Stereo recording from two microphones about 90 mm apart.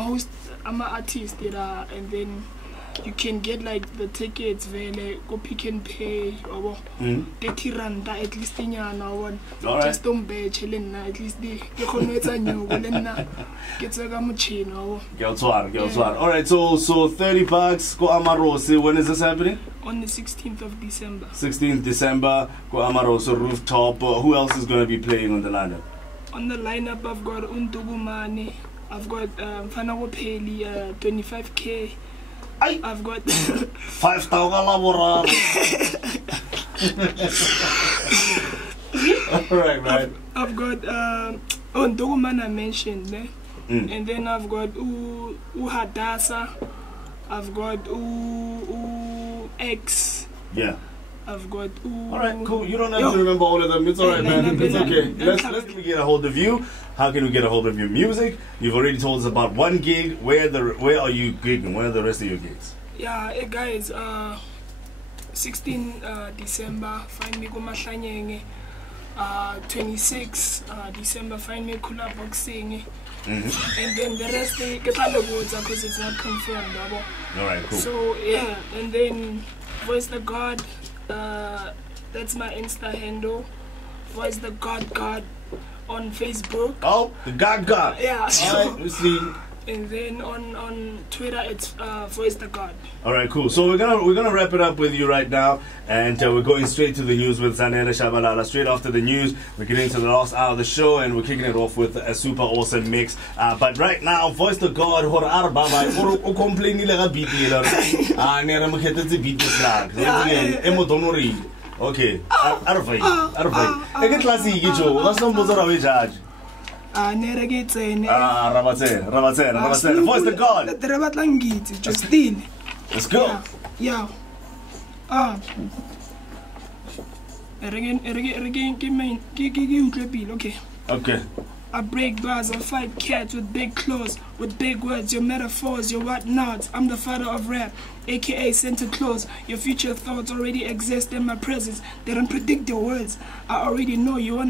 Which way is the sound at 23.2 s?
40° left (ahead or behind).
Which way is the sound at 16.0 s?
45° left (ahead or behind).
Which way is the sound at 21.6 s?
55° left (ahead or behind).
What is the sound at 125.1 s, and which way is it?
Speech, 5° left (ahead or behind).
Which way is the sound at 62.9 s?
5° left (ahead or behind).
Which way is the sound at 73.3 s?
20° left (ahead or behind).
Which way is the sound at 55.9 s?
35° left (ahead or behind).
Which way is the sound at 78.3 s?
5° right (ahead or behind).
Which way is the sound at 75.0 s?
20° left (ahead or behind).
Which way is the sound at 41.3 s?
5° left (ahead or behind).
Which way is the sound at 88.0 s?
Centre (ahead or behind).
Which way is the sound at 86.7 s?
35° left (ahead or behind).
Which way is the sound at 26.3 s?
5° left (ahead or behind).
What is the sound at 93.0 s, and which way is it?
Speech, 30° left (ahead or behind).